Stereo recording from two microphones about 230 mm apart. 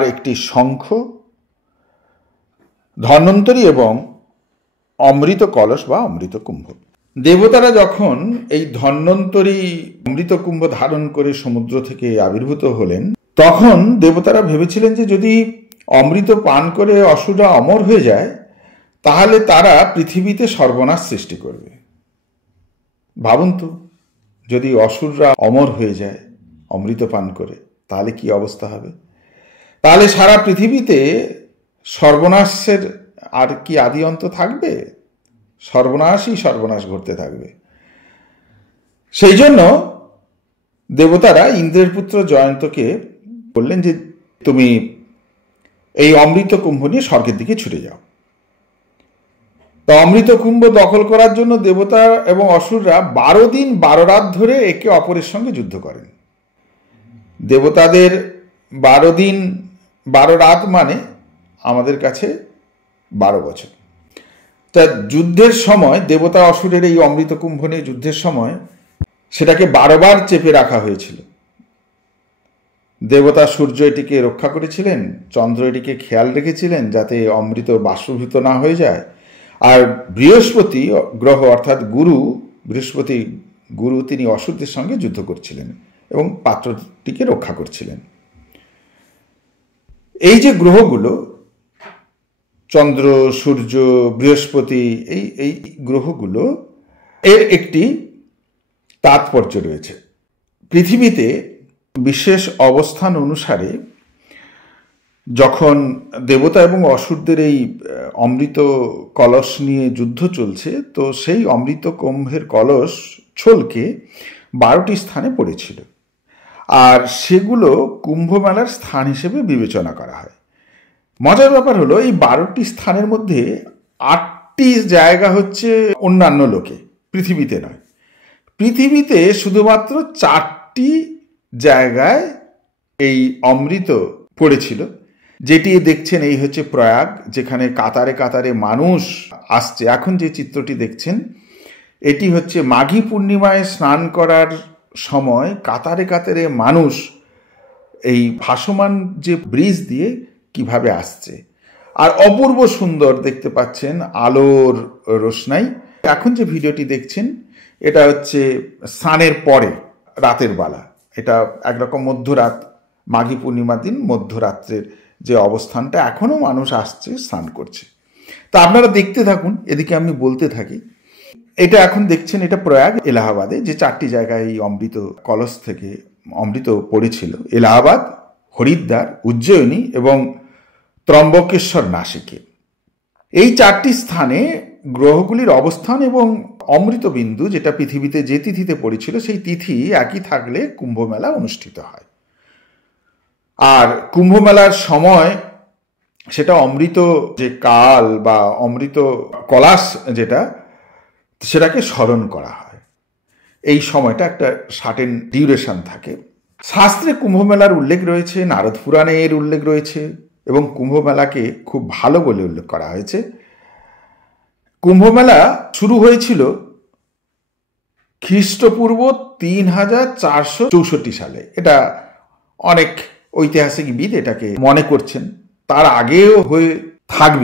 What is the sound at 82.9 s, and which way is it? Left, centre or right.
Speech, left.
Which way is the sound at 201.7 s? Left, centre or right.
Left.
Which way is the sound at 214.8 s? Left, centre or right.
Left.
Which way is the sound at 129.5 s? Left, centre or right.
Left.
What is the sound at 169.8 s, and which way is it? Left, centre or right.
Speech, centre.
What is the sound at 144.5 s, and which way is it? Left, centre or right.
Speech, centre.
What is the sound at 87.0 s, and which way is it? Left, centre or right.
Speech, left.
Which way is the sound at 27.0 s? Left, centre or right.
Left.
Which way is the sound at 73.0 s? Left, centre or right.
Left.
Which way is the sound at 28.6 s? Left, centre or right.
Left.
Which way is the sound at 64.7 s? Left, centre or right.
Left.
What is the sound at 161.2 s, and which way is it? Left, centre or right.
Speech, left.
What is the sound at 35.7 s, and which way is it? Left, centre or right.
Speech, left.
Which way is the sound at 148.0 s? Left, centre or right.
Left.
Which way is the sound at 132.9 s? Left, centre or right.
Left.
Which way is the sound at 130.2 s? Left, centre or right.
Left.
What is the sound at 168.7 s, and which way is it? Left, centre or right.
Speech, left.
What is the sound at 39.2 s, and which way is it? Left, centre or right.
Speech, left.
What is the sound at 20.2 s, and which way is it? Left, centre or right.
A man's voice, left.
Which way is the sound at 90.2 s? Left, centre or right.
Left.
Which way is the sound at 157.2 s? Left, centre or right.
Left.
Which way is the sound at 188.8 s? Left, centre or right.
Left.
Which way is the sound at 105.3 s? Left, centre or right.
Left.